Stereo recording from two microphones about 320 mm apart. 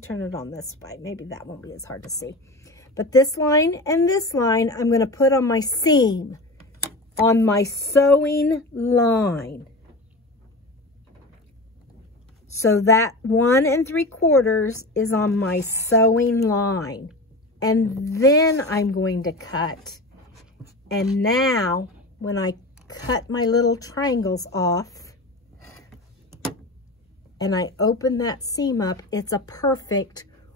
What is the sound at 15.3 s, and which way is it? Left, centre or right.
Speech, centre.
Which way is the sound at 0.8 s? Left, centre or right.
Centre.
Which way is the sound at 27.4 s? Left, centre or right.
Centre.